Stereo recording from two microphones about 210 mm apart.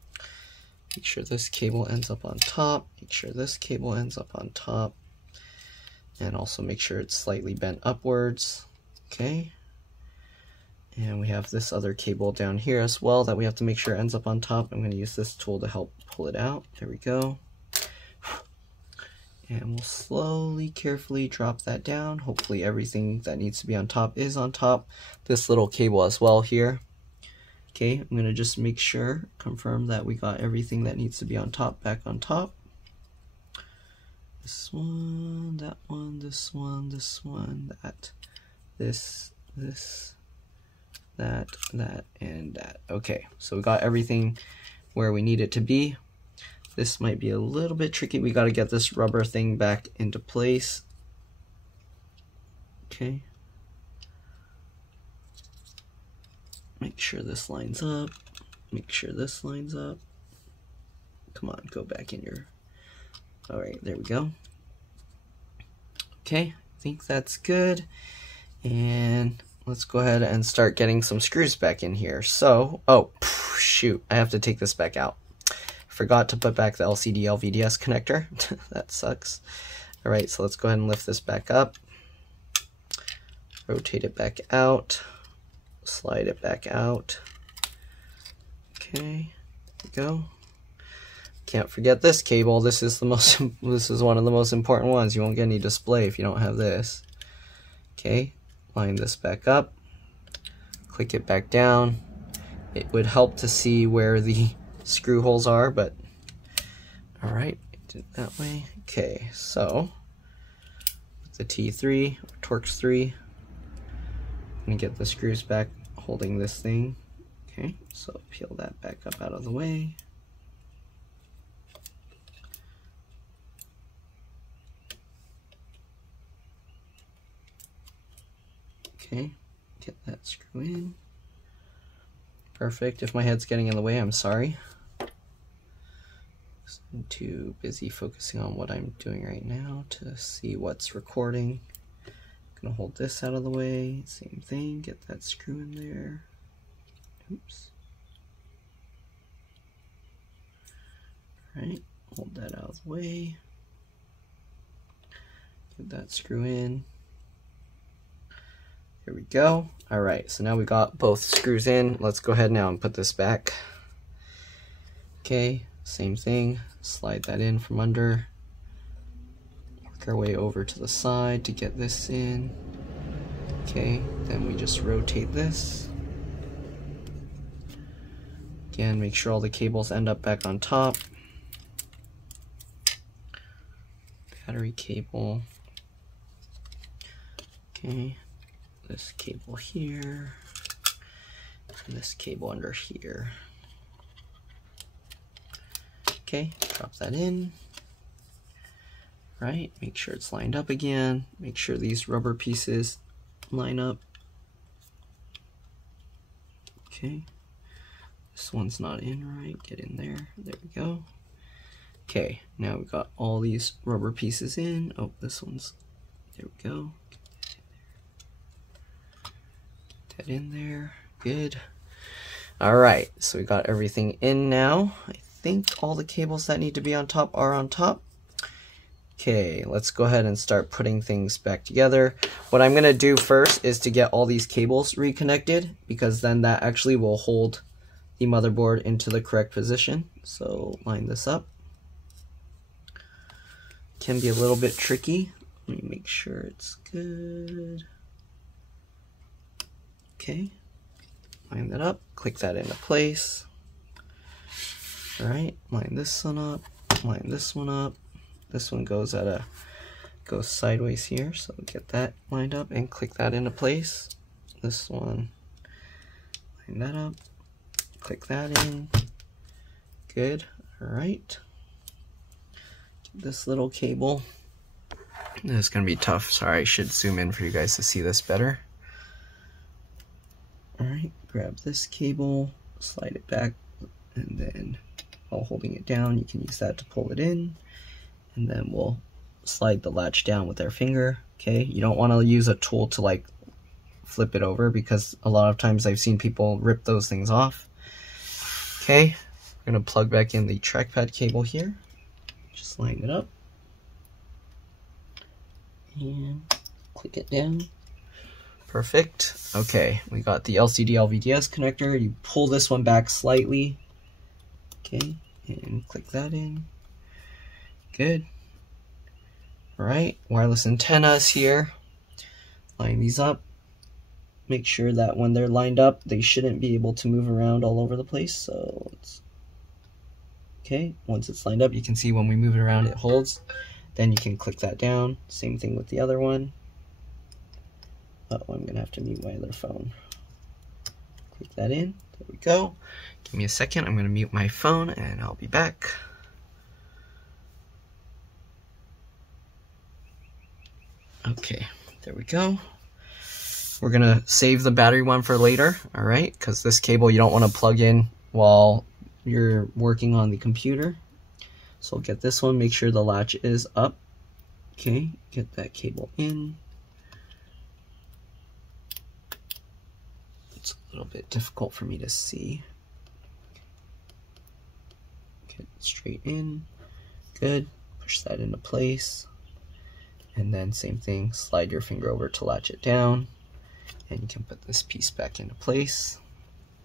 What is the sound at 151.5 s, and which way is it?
Speech, 10° right (ahead or behind).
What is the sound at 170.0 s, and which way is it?
Speech, 20° right (ahead or behind).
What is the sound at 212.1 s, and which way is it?
Speech, 5° right (ahead or behind).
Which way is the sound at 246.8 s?
5° right (ahead or behind).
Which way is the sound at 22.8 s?
20° right (ahead or behind).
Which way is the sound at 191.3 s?
10° right (ahead or behind).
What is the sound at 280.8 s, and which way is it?
Speech, 15° right (ahead or behind).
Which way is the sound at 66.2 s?
Centre (ahead or behind).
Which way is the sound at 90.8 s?
10° right (ahead or behind).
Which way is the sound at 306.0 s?
20° right (ahead or behind).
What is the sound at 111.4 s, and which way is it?
Speech, 15° right (ahead or behind).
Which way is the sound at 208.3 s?
5° right (ahead or behind).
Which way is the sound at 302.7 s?
25° right (ahead or behind).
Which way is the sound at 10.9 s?
10° right (ahead or behind).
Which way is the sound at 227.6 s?
15° right (ahead or behind).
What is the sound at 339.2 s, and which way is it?
Speech, 20° right (ahead or behind).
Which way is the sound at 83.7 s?
15° right (ahead or behind).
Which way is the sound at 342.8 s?
5° right (ahead or behind).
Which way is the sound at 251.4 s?
10° right (ahead or behind).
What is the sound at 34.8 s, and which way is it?
Speech, 15° right (ahead or behind).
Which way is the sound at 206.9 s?
10° right (ahead or behind).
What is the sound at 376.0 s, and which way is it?
Speech, 15° right (ahead or behind).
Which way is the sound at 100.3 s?
10° right (ahead or behind).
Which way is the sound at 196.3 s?
10° right (ahead or behind).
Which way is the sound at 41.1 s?
5° right (ahead or behind).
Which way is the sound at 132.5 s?
15° right (ahead or behind).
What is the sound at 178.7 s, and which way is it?
Speech, 15° right (ahead or behind).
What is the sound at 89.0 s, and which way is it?
Speech, 10° right (ahead or behind).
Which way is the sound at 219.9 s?
5° right (ahead or behind).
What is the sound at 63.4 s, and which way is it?
Speech, 5° left (ahead or behind).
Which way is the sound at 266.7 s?
10° right (ahead or behind).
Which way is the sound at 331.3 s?
30° right (ahead or behind).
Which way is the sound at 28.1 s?
20° right (ahead or behind).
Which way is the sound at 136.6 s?
15° right (ahead or behind).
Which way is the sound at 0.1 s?
15° right (ahead or behind).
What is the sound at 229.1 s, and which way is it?
Speech, 15° right (ahead or behind).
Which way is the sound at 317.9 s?
10° right (ahead or behind).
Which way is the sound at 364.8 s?
15° right (ahead or behind).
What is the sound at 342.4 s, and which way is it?
Speech, 20° right (ahead or behind).